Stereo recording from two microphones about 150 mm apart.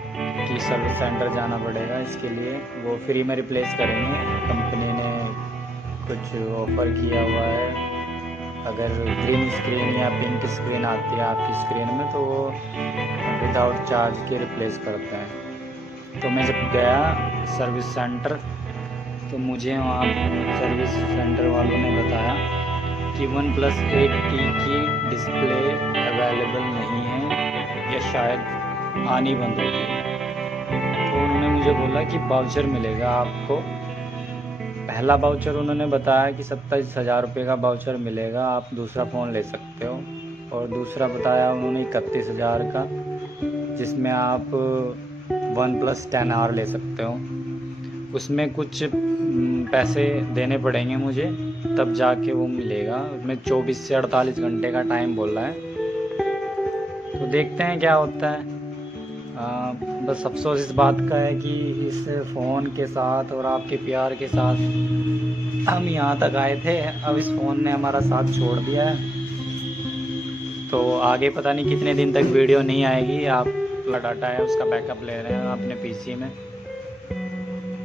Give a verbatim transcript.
की service centre जाना पड़ेगा इसके लिए, वो फ्री में रिप्लेस करेंगे। कंपनी ने कुछ ऑफ़र किया हुआ है, अगर ग्रीन स्क्रीन या पिंक स्क्रीन आती है आपकी स्क्रीन में तो वो विदाउट चार्ज के रिप्लेस करता है। तो मैं जब गया सर्विस सेंटर तो मुझे वहाँ सर्विस सेंटर वालों ने बताया कि वन प्लस एट टी की डिस्प्ले अवेलेबल नहीं है या शायद आनी बंद हो गई। तो उन्होंने मुझे बोला कि वाउचर मिलेगा आपको। पहला वाउचर उन्होंने बताया कि सत्ताईस हज़ार रुपये का वाउचर मिलेगा, आप दूसरा फ़ोन ले सकते हो। और दूसरा बताया उन्होंने इकतीस हज़ार का, जिसमें आप वन प्लस टेन आर ले सकते हो। उसमें कुछ पैसे देने पड़ेंगे मुझे, तब जाके वो मिलेगा। उसमें चौबीस से अड़तालीस घंटे का टाइम बोल रहा है, तो देखते हैं क्या होता है। आ, बस अफसोस इस बात का है कि इस फ़ोन के साथ और आपके प्यार के साथ हम यहाँ तक आए थे, अब इस फ़ोन ने हमारा साथ छोड़ दिया है। तो आगे पता नहीं कितने दिन तक वीडियो नहीं आएगी। आप डाटा है उसका बैकअप ले रहे हैं अपने पीसी में।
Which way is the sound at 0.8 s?
15° right (ahead or behind).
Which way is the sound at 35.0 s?
10° right (ahead or behind).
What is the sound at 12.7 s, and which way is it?
Music, centre (ahead or behind).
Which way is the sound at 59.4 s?
5° right (ahead or behind).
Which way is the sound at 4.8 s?
20° right (ahead or behind).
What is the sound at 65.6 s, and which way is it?
A man's voice, 15° right (ahead or behind).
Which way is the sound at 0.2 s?
Centre (ahead or behind).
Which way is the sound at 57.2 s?
10° right (ahead or behind).